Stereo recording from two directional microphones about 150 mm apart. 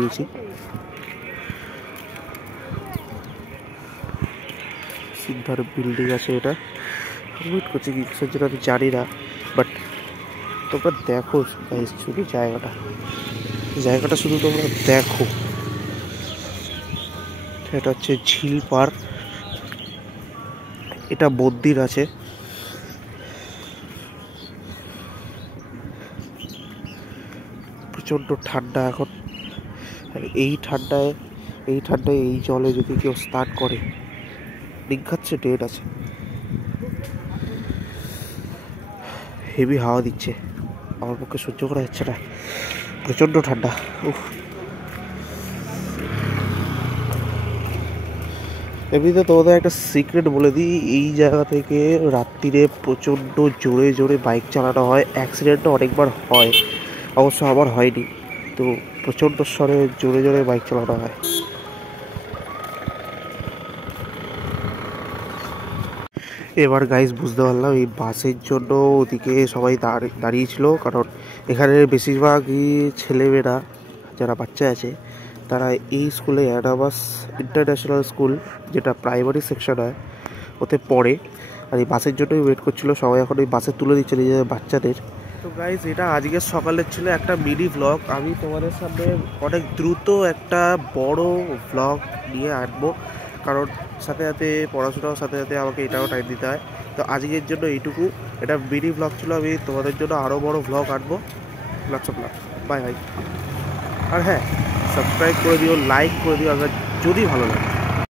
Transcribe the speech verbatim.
Music. সিদ্ধার building আছে এটা wait করছে কিসের জন্য আমি জানি না বাট তোমরা দেখো গাইস শুধু জায়গাটা জায়গাটা শুধু তোমরা দেখো এটা হচ্ছে ঝিল পার্ক এটা মন্দির আছে প্রচন্ড ঠান্ডা এখন আর এই ঠান্ডায় এই ঠান্ডায় এই জলে যদি কেউ স্নান করে নিঘাচ্ছে ডেট আছে হেভি হাওয়া দিচ্ছে আমার পক্ষে সহ্য করা যাচ্ছে না প্রচন্ড ঠান্ডা উফ এমনিতে তোমাদের একটা সিক্রেট বলে দিই এই জায়গা থেকে রাত্রিরে প্রচণ্ড জোরে জোরে বাইক চালানো হয় অ্যাক্সিডেন্টও অনেকবার হয় অবশ্য আমার হয়নি তো প্রচণ্ড স্বরে জোরে জোরে বাইক চালানো হয় এবার গাইস বুঝতে পারলাম এই বাসের জন্য ওদিকে সবাই দাঁড়িয়েছিল কারণ এখানে বেশিরভাগই ছেলেমেয়েরা যারা বাচ্চা আছে তারা এই স্কুলে অ্যাডাবাস ইন্টারন্যাশনাল স্কুল যেটা প্রাইমারি সেকশন হয় ওতে পড়ে আর এই বাসের জন্যই ওয়েট করছিল সবাই এখন ওই বাসে তুলে দিচ্ছে নিজেদের বাচ্চাদের তো গাইস এটা আজকের সকালের ছিল একটা মিনি ভ্লগ আমি তোমাদের সামনে অনেক দ্রুত একটা বড় ভ্লগ নিয়ে আসবো কারণ সাথে সাথে পড়াশোনার সাথে সাথে আমাকে এটাও টাইম দিতে হয় তো আজকের জন্য এইটুকু এটা মিনি ভ্লগ ছিল আমি তোমাদের জন্য আরও বড় ভ্লগ আনবো lots of love bye bye আর হ্যাঁ সাবস্ক্রাইব করে দিও লাইক করে দিও আগে যদি ভালো লাগে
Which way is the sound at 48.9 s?
30° left (ahead or behind).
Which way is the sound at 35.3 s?
10° left (ahead or behind).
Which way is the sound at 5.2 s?
15° left (ahead or behind).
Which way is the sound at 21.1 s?
5° left (ahead or behind).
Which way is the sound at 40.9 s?
5° left (ahead or behind).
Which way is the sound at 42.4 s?
15° right (ahead or behind).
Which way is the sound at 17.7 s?
Centre (ahead or behind).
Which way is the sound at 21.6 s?
Centre (ahead or behind).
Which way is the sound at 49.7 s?
Centre (ahead or behind).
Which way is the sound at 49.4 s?
20° left (ahead or behind).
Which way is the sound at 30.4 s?
5° left (ahead or behind).